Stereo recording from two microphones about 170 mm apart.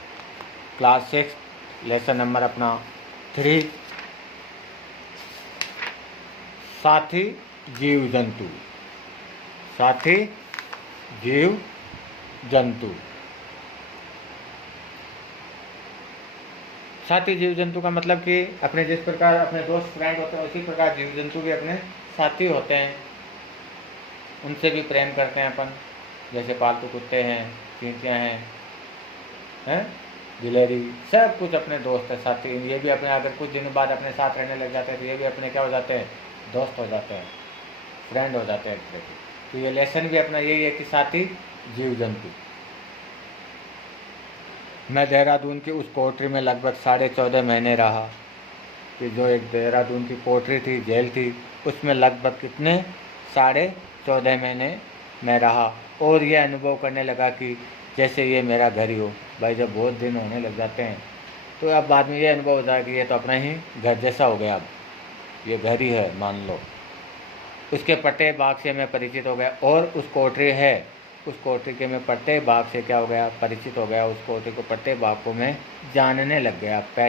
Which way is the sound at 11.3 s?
45° left (ahead or behind).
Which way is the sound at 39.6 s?
35° left (ahead or behind).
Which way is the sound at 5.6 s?
30° left (ahead or behind).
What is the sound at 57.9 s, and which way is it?
Speech, 40° left (ahead or behind).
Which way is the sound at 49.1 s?
45° left (ahead or behind).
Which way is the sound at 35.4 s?
35° left (ahead or behind).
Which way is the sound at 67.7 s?
45° left (ahead or behind).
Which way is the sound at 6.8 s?
40° left (ahead or behind).